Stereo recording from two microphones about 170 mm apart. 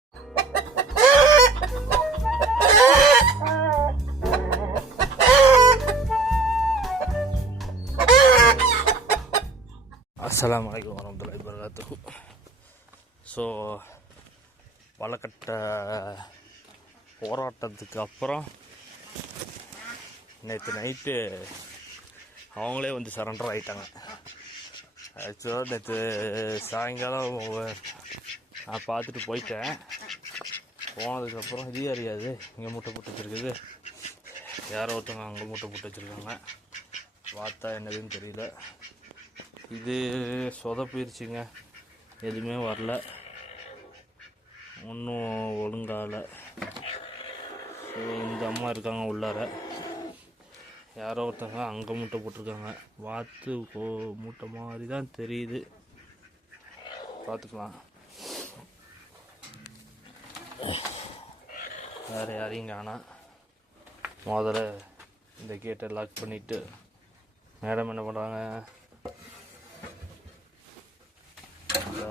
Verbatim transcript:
Assalamualaikum warahmatullahi wabarakatuh. So பல கட்ட போராட்டத்துக்கு அப்புறம் நேற்று நைட்டு அவங்களே வந்து சரண்டர் ஆகிட்டாங்க. ஆக்சுவலாக நேற்று சாயங்காலம் நான் பார்த்துட்டு போயிட்டேன். போனதுக்கப்புறம் இதே அறியாது இங்கே மூட்டை போட்டு வச்சுருக்குது, யாரோ ஒருத்தவங்க அங்கே மூட்டை போட்டு வச்சுருக்காங்க. பார்த்தா என்னதுன்னு தெரியல. இது சொதப்பிருச்சுங்க, எதுவுமே வரல, ஒன்றும் ஒழுங்கால. ஸோ இந்த அம்மா இருக்காங்க உள்ளார, யாரோ ஒருத்தவங்க அங்கே மூட்டை போட்டிருக்காங்க. பார்த்து கோ மூட்டை மாதிரி தான் தெரியுது, பார்த்துக்கலாம். வேறு யாரையும் காணா. முதல்ல இந்த கேட்டை லாக் பண்ணிவிட்டு மேடம் என்ன பண்ணுறாங்க,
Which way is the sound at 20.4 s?
20° left (ahead or behind).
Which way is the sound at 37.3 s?
10° left (ahead or behind).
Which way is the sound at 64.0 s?
5° right (ahead or behind).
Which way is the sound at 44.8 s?
10° left (ahead or behind).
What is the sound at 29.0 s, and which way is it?
Speech, 10° left (ahead or behind).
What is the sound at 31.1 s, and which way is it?
Speech, 15° left (ahead or behind).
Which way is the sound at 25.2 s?
15° left (ahead or behind).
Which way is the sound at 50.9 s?
Centre (ahead or behind).